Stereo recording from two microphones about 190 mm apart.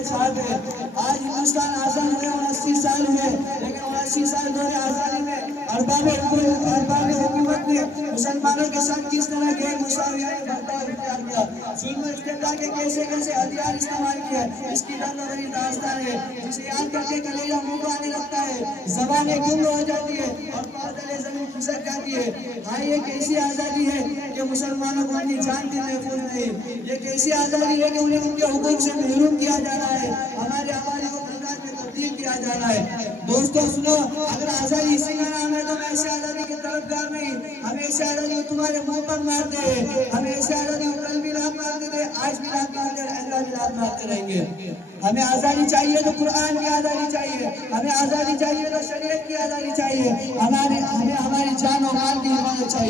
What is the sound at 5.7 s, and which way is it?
A man's voice, 15° right (ahead or behind).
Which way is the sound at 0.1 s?
15° right (ahead or behind).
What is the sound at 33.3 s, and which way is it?
A man's voice, 10° right (ahead or behind).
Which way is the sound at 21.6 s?
15° right (ahead or behind).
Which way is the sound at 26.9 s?
15° right (ahead or behind).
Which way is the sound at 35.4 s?
10° right (ahead or behind).